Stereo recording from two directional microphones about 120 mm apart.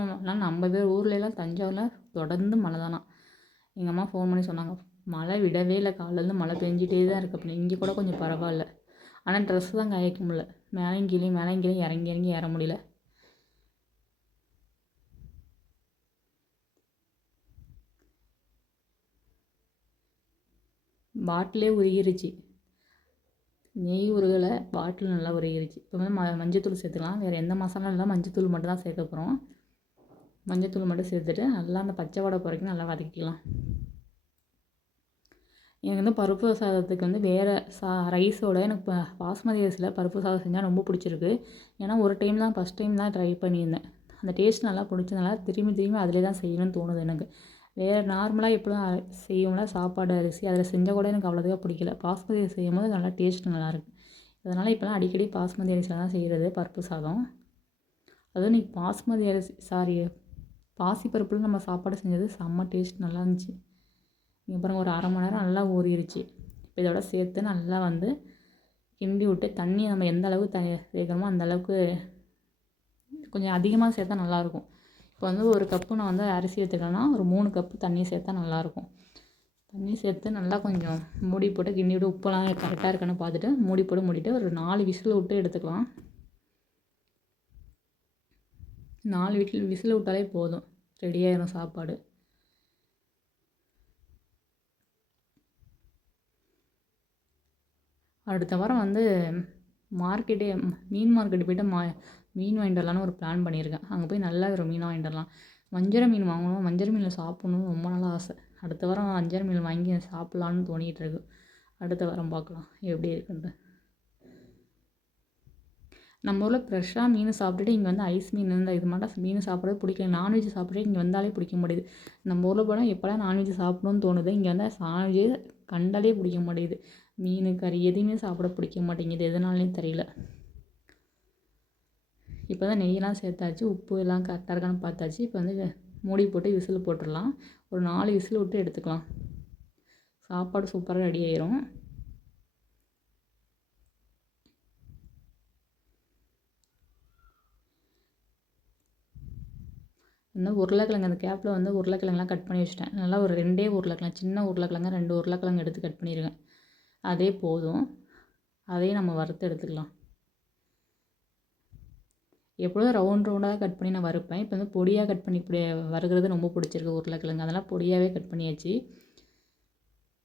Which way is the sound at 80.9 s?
20° left (ahead or behind).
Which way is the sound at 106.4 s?
20° left (ahead or behind).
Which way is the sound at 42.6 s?
50° left (ahead or behind).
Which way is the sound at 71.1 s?
35° left (ahead or behind).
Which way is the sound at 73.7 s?
40° left (ahead or behind).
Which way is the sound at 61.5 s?
60° left (ahead or behind).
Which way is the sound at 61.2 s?
40° left (ahead or behind).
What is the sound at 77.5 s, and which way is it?
Speech, 50° left (ahead or behind).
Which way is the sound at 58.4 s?
40° left (ahead or behind).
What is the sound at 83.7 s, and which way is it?
A woman's voice, 40° left (ahead or behind).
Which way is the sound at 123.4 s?
55° left (ahead or behind).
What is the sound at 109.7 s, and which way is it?
Speech, 35° left (ahead or behind).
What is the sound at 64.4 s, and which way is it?
A woman's voice, 45° left (ahead or behind).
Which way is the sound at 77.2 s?
25° left (ahead or behind).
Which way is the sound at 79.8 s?
50° left (ahead or behind).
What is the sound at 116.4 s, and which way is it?
A woman's voice, 35° left (ahead or behind).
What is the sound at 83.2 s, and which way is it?
Speech, 25° left (ahead or behind).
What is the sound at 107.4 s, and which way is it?
Speech, 15° left (ahead or behind).